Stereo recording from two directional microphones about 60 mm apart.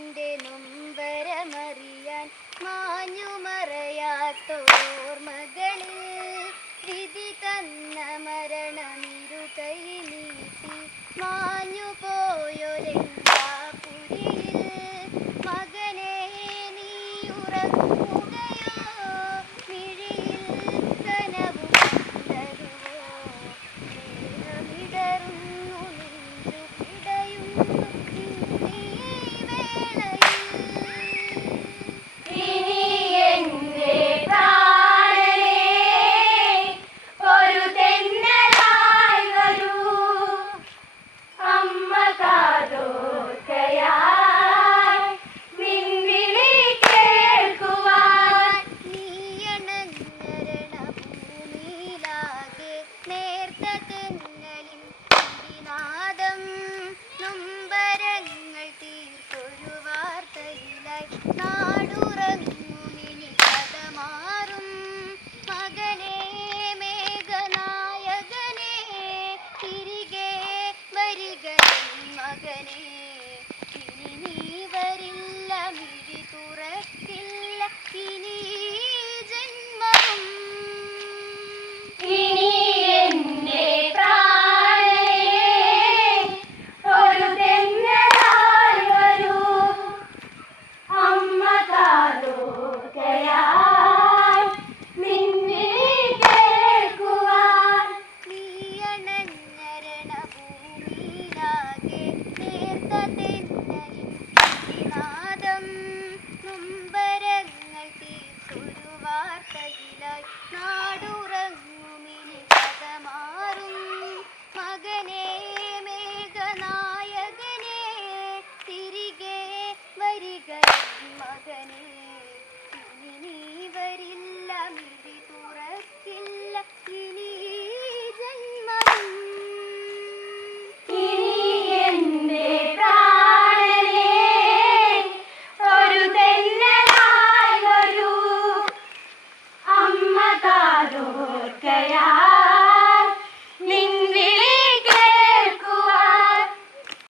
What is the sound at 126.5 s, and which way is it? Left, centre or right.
Yodeling, left.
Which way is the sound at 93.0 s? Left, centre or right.
Left.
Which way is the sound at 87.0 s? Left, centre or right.
Right.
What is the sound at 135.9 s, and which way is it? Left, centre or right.
Choir, centre.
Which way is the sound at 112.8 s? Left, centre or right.
Centre.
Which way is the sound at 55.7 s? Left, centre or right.
Centre.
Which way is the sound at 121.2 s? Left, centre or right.
Left.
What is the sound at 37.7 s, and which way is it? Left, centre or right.
Hands, right.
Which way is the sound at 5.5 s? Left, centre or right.
Centre.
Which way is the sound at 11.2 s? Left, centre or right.
Centre.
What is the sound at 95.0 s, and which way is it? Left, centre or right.
Singing, left.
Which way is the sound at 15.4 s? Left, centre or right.
Centre.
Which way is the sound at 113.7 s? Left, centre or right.
Left.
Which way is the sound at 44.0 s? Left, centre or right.
Left.